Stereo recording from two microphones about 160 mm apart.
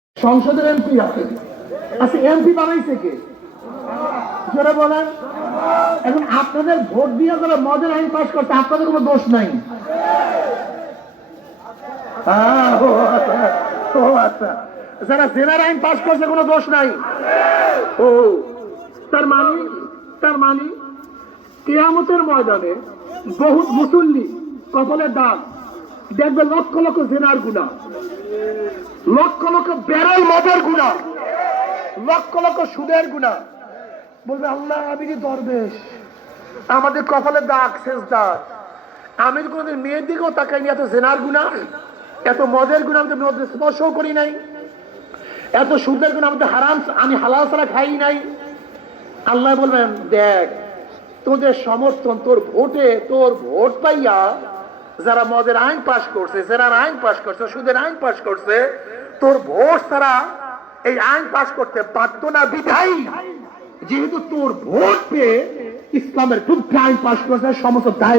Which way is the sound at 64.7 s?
45° left (ahead or behind).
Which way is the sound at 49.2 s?
35° right (ahead or behind).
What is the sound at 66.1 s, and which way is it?
Speech, 55° left (ahead or behind).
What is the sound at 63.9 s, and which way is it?
Speech, 40° left (ahead or behind).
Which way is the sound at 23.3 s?
40° left (ahead or behind).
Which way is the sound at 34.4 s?
40° left (ahead or behind).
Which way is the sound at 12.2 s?
40° left (ahead or behind).